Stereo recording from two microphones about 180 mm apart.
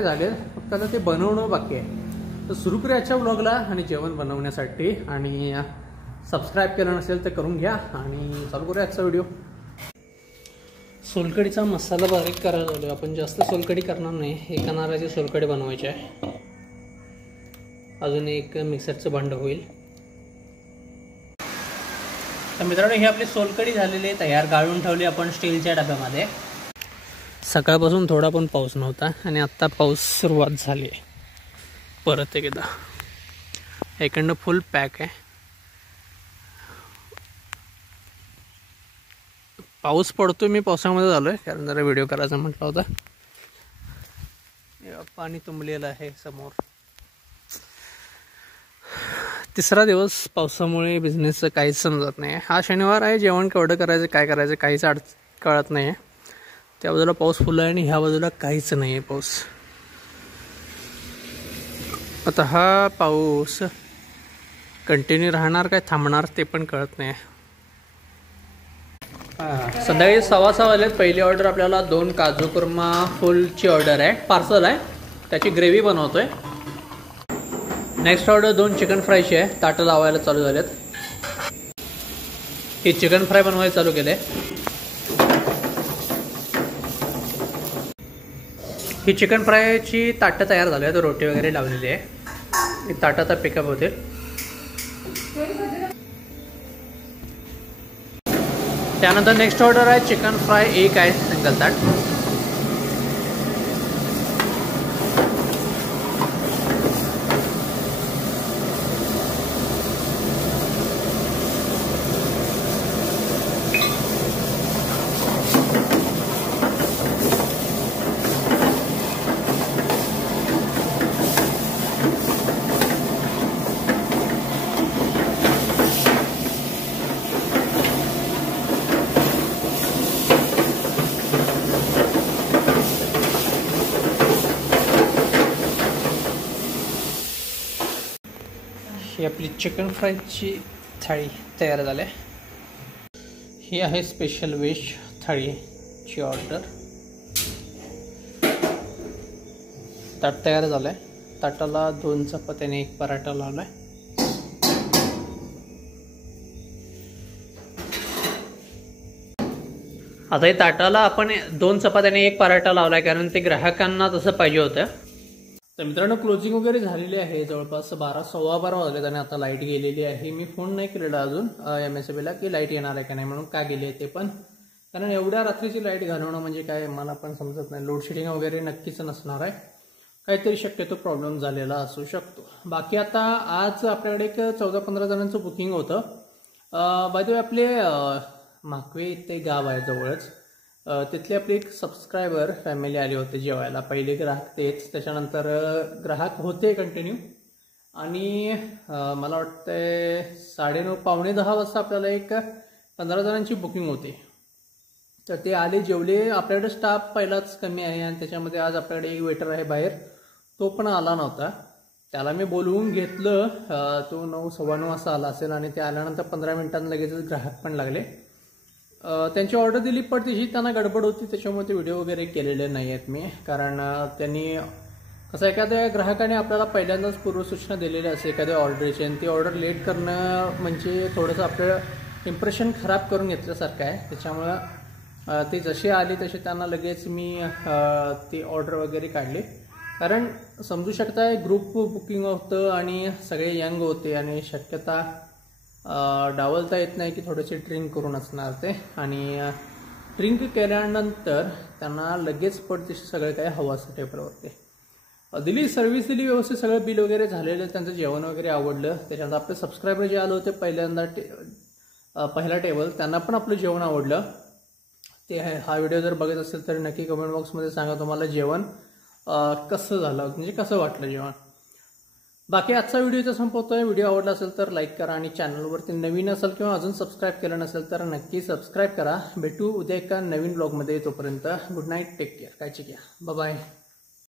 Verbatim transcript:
झाले, फक्त आता ते बनवणं बाकी आहे. तर सुरू करूया आजच्या व्लॉगला आणि जेवण बनवण्यासाठी. आणि सबस्क्राईब केलं नसेल तर करून घ्या आणि चालू करूया आजचा व्हिडिओ. सोलकडीचा मसाला बारीक करायला झालो. आपण जास्त सोलकडी करणार नाही, एका नारळाची सोलकडी बनवायची आहे. अजून एक मिक्सरचं भांडं होईल. तर मित्रांनो, ही आपली सोलकडी झालेली आहे तयार, गाळून ठेवली आपण स्टीलच्या डब्यामध्ये. सकाळपासून थोडा पण पाऊस नव्हता आणि आत्ता पाऊस सुरुवात झाली आहे परत एकदा. इकडनं फुल पॅक आहे. पाऊस पडतो, मी पावसामध्ये झालो आहे कारण जरा व्हिडिओ करायचा म्हटलं होता. पाणी तुंबलेलं आहे समोर. तिसरा दिवस पावसामुळे बिझनेसचं काहीच समजत नाही. हा शनिवार आहे, जेवण केवढं करायचं काय करायचं काहीच अड कळत नाही आहे. त्या बाजूला पाऊस फुलं आहे आणि ह्या बाजूला काहीच नाही आहे पाऊस. आता हा पाऊस कंटिन्यू राहणार काय थांबणार ते पण कळत नाही. हां, संध्याकाळी सव्वा सहा वाजलेत. पहिली ऑर्डर आपल्याला दोन काजू कुर्मा फुलची ऑर्डर आहे, पार्सल आहे, त्याची ग्रेव्ही बनवतोय. नेक्स्ट ऑर्डर दोन चिकन फ्रायची आहे, ताटं लावायला चालू झालेत. हे चिकन फ्राय बनवायला चालू केले. ही चिकन फ्रायची ताटं तयार झाली आहेत, रोटी वगैरे लावलेली आहे. ही ताटं आता पिकअप होतील. त्यानंतर नेक्स्ट ऑर्डर आहे चिकन फ्राय एक आहे सिंगल ताट. ही आपली चिकन फ्रायची थाळी तयार झाली. ही आहे स्पेशल व्हेज थाळीची ऑर्डर. ताट तयार झालं आहे. ताटाला दोन चपात्याने एक पराठा लावला आहे. आता हे ताटाला आपण दोन चपात्याने एक पराठा लावला आहे कारण ते ग्राहकांना तसं पाहिजे होतं. तर मित्रांनो, क्लोजिंग वगैरे झालेली आहे. जवळपास बारा सव्वा बारा वाजले आणि आता लाईट गेलेली आहे. मी फोन नाही केलेला अजून एम एस बीला की लाईट येणार आहे का नाही म्हणून, का गेली आहे ते पण, कारण एवढ्या रात्रीची लाईट घालवणं म्हणजे काय मला पण समजत नाही. लोडशेडिंग वगैरे नक्कीच नसणार आहे, काहीतरी शक्यतो प्रॉब्लेम झालेला असू शकतो. बाकी आता आज आपल्याकडे एक चौदा पंधरा जणांचं बुकिंग होतं. बाय द वे, आपले माकवे ते गाव आहे जवळच, तिथले आपले एक सबस्क्रायबर फॅमिली आले होते जेवायला. पहिले ग्राहक तेच, त्याच्यानंतर ग्राहक होते कंटिन्यू. आणि मला वाटतंय साडेनऊ पावणे दहा वाजता आपल्याला एक पंधरा जणांची बुकिंग होती. तर ते आले, जेवले. आपल्याकडे स्टाफ पहिलाच कमी आहे आणि त्याच्यामध्ये आज आपल्याकडे एक वेटर आहे बाहेर, तो पण आला नव्हता. त्याला मी बोलवून घेतलं. तो नऊ सव्वा नऊ वाजता आला असेल आणि ते आल्यानंतर पंधरा मिनिटांना लगेचच ग्राहक पण लागले. त्यांची ऑर्डर दिली पण त्याची त्यांना गडबड होती, त्याच्यामुळे ते व्हिडिओ वगैरे केलेले नाही आहेत मी. कारण त्यांनी कसं, एखाद्या ग्राहकाने आपल्याला पहिल्यांदाच पूर्वसूचना दिलेली असते एखाद्या ऑर्डरची आणि ती ऑर्डर लेट करणं म्हणजे थोडंसं आपलं इम्प्रेशन खराब करून घेतल्यासारखं आहे. त्याच्यामुळं ते जसे आले तसे त्यांना लगेच मी ती ऑर्डर वगैरे काढली. कारण समजू शकताय, ग्रुप बुकिंग होतं आणि सगळे यंग होते आणि शक्यता डावलता येत नाही की थोडेसे ड्रिंक करून असणार ते. आणि ड्रिंक केल्यानंतर त्यांना लगेच पडते सगळं काही हवं असतं टेबलवरती. दिली सर्व्हिस दिली व्यवस्थित, सगळं बिल वगैरे झालेलं, त्यांचं जेवण वगैरे आवडलं. त्याच्यानंतर आपले सबस्क्रायबर जे आले होते पहिल्यांदा टे पहिला टेबल, त्यांना पण आपलं जेवण आवडलं. ते हा व्हिडिओ जर बघत असेल तर नक्की कमेंट बॉक्समध्ये सांगा तुम्हाला जेवण कसं झालं, म्हणजे कसं वाटलं जेवण. बाकी आजचा व्हिडिओ इथं संपवतोय. व्हिडिओ आवडला असेल तर लाईक करा आणि चॅनलवरती नवीन असेल किंवा अजून सबस्क्राईब केलं नसेल तर नक्की सबस्क्राईब करा. भेटू उद्या एका नवीन ब्लॉगमध्ये. तोपर्यंत गुड नाईट, टेक केअर, काळजी घ्या, बाय बाय.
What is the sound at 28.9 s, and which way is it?
Speech, 25° left (ahead or behind).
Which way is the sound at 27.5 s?
25° left (ahead or behind).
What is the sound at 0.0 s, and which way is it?
Speech, 15° left (ahead or behind).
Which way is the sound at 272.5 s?
30° left (ahead or behind).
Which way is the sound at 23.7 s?
5° left (ahead or behind).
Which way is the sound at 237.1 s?
30° left (ahead or behind).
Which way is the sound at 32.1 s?
25° left (ahead or behind).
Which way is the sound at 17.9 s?
Centre (ahead or behind).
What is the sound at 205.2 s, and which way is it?
Speech, 30° left (ahead or behind).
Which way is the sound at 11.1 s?
5° left (ahead or behind).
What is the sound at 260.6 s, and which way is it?
Speech, 30° left (ahead or behind).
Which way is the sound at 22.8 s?
Centre (ahead or behind).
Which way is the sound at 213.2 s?
30° left (ahead or behind).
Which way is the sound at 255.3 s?
30° left (ahead or behind).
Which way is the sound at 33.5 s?
5° left (ahead or behind).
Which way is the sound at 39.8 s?
Centre (ahead or behind).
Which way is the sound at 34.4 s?
Centre (ahead or behind).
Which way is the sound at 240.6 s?
25° left (ahead or behind).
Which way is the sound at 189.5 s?
30° left (ahead or behind).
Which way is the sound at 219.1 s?
30° left (ahead or behind).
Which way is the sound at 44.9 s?
Centre (ahead or behind).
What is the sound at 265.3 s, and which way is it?
Speech, 30° left (ahead or behind).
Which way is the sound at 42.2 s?
45° left (ahead or behind).